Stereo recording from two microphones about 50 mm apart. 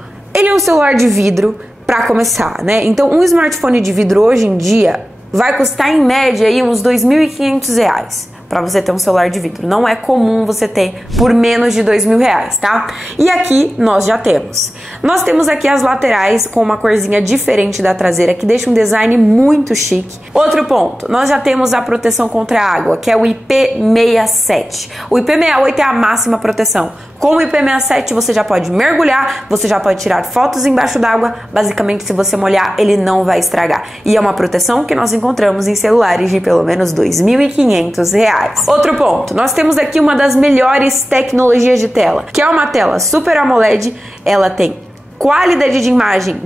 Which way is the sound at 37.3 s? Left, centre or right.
Centre.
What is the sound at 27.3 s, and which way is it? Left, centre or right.
A woman's voice, centre.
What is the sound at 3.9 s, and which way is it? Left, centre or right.
A woman's voice, centre.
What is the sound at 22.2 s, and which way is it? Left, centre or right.
A woman's voice, centre.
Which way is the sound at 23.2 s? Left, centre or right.
Centre.